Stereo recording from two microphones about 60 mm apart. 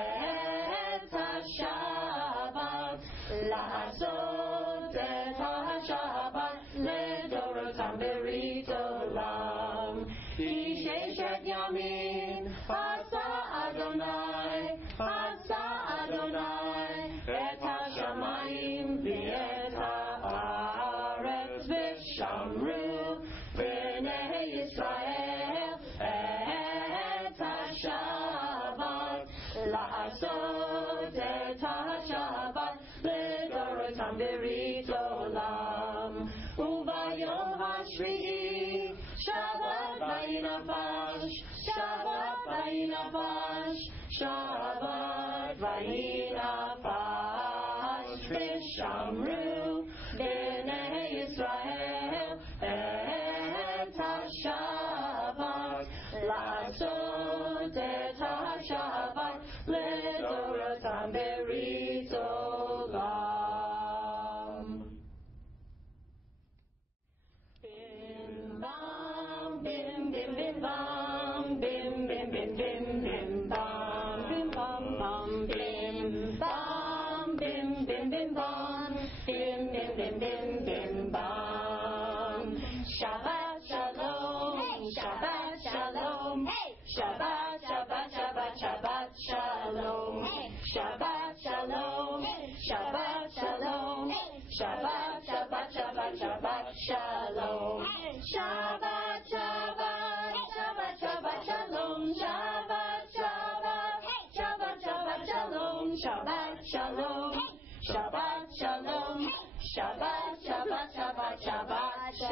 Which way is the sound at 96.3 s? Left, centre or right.
Centre.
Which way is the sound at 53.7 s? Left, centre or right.
Right.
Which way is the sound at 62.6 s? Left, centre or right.
Centre.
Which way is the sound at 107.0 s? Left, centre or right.
Right.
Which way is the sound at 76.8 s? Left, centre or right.
Right.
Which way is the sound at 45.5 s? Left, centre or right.
Right.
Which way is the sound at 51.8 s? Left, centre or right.
Right.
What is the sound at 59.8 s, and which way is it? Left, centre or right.
A capella, right.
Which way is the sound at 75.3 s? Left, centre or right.
Centre.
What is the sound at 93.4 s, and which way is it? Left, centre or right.
A capella, right.